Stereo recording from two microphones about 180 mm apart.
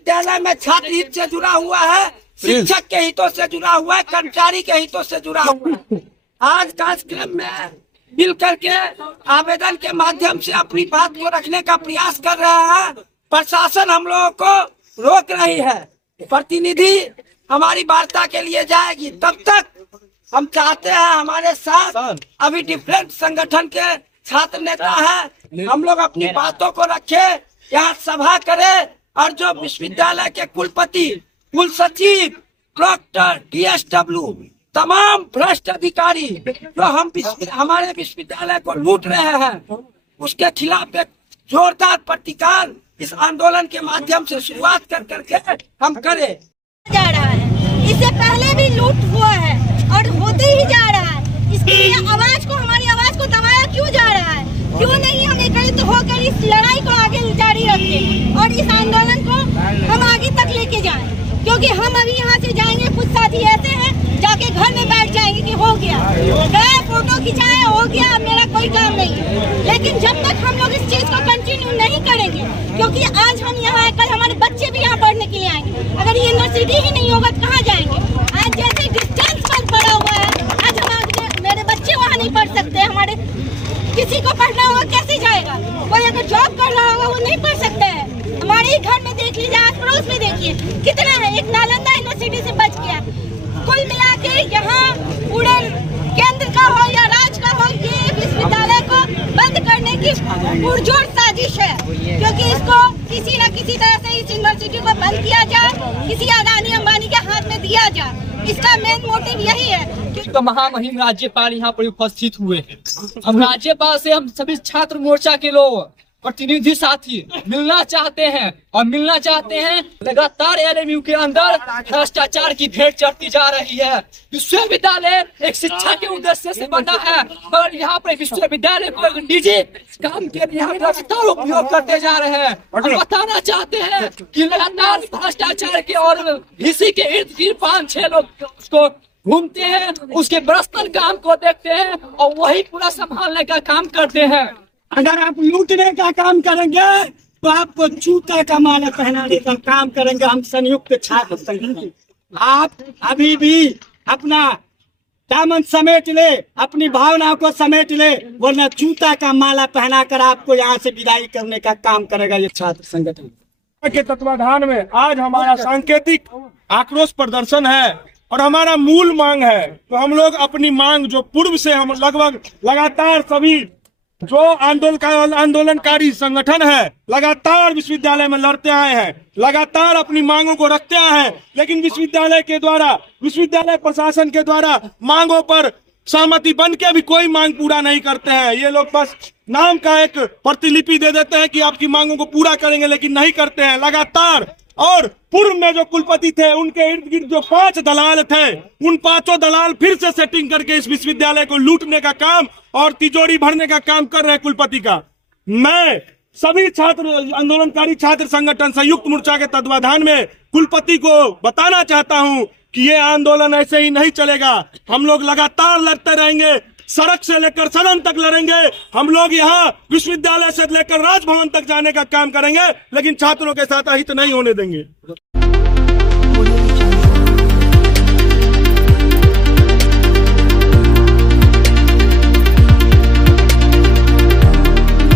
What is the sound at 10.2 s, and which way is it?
Speech, 40° right (ahead or behind).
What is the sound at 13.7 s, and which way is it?
Speech, 40° right (ahead or behind).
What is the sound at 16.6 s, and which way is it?
Speech, 10° right (ahead or behind).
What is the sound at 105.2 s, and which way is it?
Vehicle, centre (ahead or behind).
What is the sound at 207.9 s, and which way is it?
Speech, 30° right (ahead or behind).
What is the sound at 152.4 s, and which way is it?
A man's voice, 35° right (ahead or behind).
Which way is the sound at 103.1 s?
40° right (ahead or behind).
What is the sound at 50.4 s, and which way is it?
Vehicle, 35° right (ahead or behind).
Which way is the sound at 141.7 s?
35° right (ahead or behind).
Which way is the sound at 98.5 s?
30° right (ahead or behind).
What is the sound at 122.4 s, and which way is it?
A man's voice, 35° right (ahead or behind).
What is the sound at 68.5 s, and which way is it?
Speech, 35° right (ahead or behind).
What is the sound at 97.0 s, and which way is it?
Vehicle, 30° right (ahead or behind).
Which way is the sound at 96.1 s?
Centre (ahead or behind).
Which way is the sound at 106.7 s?
30° right (ahead or behind).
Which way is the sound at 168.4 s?
25° right (ahead or behind).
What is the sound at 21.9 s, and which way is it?
Speech, 25° left (ahead or behind).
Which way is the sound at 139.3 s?
35° right (ahead or behind).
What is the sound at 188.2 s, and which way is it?
A man's voice, 30° right (ahead or behind).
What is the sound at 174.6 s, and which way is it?
A man's voice, 30° right (ahead or behind).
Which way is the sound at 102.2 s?
35° right (ahead or behind).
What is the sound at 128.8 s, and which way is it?
A man's voice, 35° right (ahead or behind).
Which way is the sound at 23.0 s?
40° right (ahead or behind).